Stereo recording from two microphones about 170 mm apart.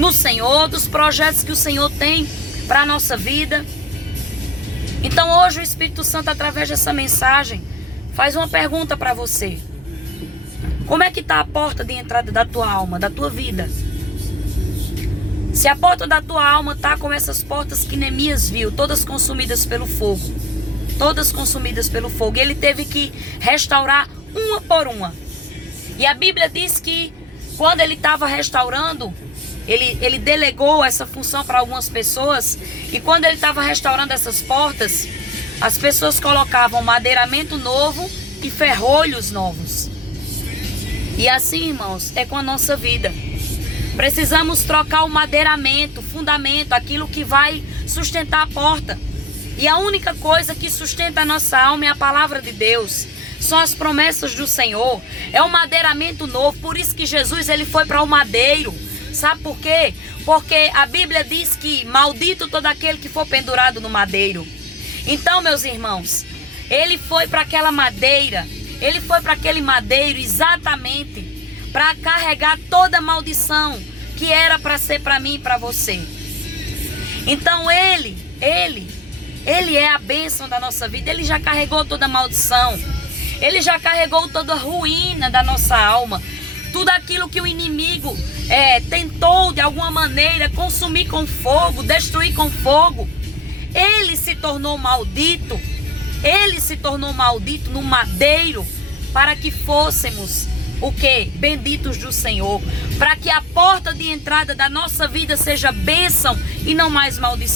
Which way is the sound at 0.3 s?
20° right (ahead or behind).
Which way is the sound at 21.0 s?
20° right (ahead or behind).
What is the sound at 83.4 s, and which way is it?
Speech, 25° right (ahead or behind).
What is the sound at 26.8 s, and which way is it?
Speech, 25° right (ahead or behind).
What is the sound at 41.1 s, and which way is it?
Speech, 20° right (ahead or behind).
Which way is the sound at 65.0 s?
20° right (ahead or behind).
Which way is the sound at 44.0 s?
25° right (ahead or behind).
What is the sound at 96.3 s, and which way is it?
Speech, 20° right (ahead or behind).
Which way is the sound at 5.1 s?
20° right (ahead or behind).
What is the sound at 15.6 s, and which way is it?
Speech, 15° right (ahead or behind).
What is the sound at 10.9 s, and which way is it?
Speech, 20° right (ahead or behind).